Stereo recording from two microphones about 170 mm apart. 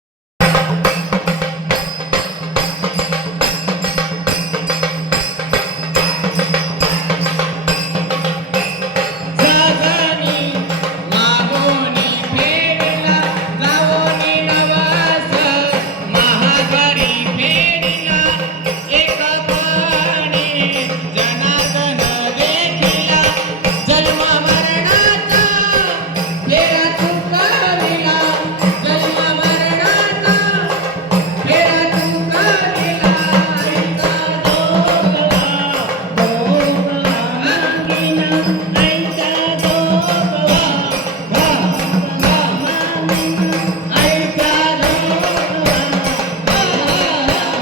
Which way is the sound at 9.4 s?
60° right (ahead or behind).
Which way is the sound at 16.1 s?
55° right (ahead or behind).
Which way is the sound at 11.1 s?
90° right.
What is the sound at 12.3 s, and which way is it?
Music, 70° right (ahead or behind).